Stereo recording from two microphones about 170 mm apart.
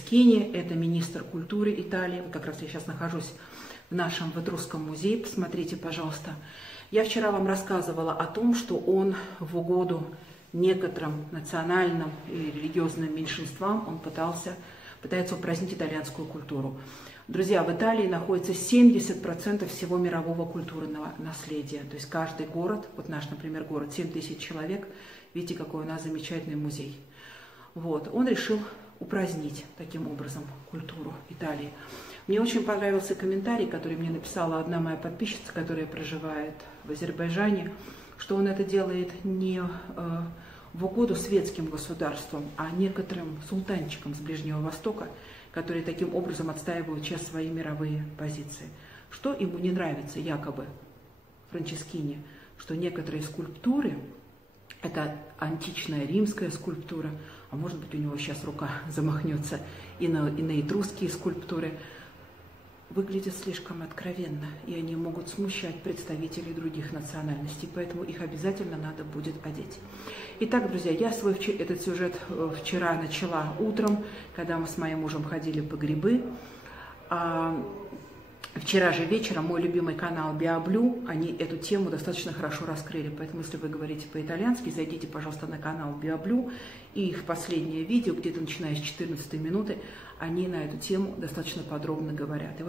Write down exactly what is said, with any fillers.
Кини – это министр культуры Италии. Вот как раз я сейчас нахожусь в нашем в Этрусском музее. Посмотрите, пожалуйста. Я вчера вам рассказывала о том, что он в угоду некоторым национальным и религиозным меньшинствам он пытался, пытается упразднить итальянскую культуру. Друзья, в Италии находится семьдесят процентов всего мирового культурного наследия. То есть каждый город, вот наш, например, город, семь тысяч человек, видите, какой у нас замечательный музей. Вот, он решил упразднить таким образом культуру Италии. Мне очень понравился комментарий, который мне написала одна моя подписчица, которая проживает в Азербайджане, что он это делает не э, в угоду светским государствам, а некоторым султанчикам с Ближнего Востока, которые таким образом отстаивают сейчас свои мировые позиции. Что ему не нравится, якобы, Франческини, что некоторые скульптуры, это античная римская скульптура, а может быть у него сейчас рука замахнется и на, и на этрусские скульптуры, выглядят слишком откровенно, и они могут смущать представителей других национальностей, поэтому их обязательно надо будет одеть. Итак, друзья, я свой этот сюжет вчера начала утром, когда мы с моим мужем ходили по грибы. А вчера же вечером мой любимый канал Биоблю, они эту тему достаточно хорошо раскрыли, поэтому если вы говорите по-итальянски, зайдите, пожалуйста, на канал Биоблю, и их последнее видео, где-то начиная с четырнадцатой минуты, они на эту тему достаточно подробно говорят.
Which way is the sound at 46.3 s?
5° left (ahead or behind).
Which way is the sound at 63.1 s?
5° left (ahead or behind).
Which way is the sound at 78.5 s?
5° left (ahead or behind).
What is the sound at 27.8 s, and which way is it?
Speech, 5° left (ahead or behind).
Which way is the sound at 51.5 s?
5° left (ahead or behind).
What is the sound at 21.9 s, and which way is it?
Speech, 5° left (ahead or behind).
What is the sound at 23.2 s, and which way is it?
Speech, centre (ahead or behind).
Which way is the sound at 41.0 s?
5° left (ahead or behind).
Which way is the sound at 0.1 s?
5° left (ahead or behind).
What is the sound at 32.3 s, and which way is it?
Speech, 5° left (ahead or behind).